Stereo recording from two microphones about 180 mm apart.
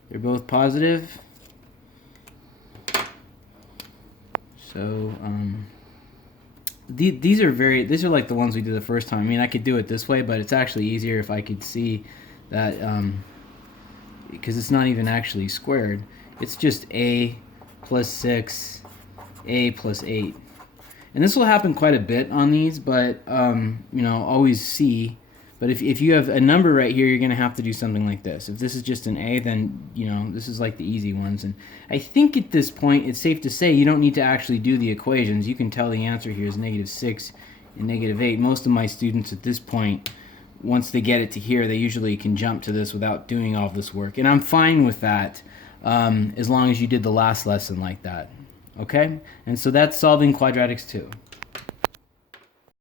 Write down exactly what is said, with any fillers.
They're both positive. So, um, th these are very, these are like the ones we did the first time. I mean, I could do it this way, but it's actually easier if I could see that, um, because it's not even actually squared. It's just a plus six, a plus eight. And this will happen quite a bit on these, but, um, you know, always C. But if, if you have a number right here, you're going to have to do something like this. If this is just an A, then, you know, this is like the easy ones. And I think at this point, it's safe to say you don't need to actually do the equations. You can tell the answer here is negative six and negative eight. Most of my students at this point, once they get it to here, they usually can jump to this without doing all this work. And I'm fine with that, um, as long as you did the last lesson like that. Okay? And so that's solving quadratics two.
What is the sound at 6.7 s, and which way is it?
Speech, 50° left (ahead or behind).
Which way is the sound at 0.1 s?
50° left (ahead or behind).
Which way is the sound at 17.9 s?
55° left (ahead or behind).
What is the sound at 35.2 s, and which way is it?
Speech, 50° left (ahead or behind).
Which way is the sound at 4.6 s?
50° left (ahead or behind).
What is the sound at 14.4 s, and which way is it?
Speech, 55° left (ahead or behind).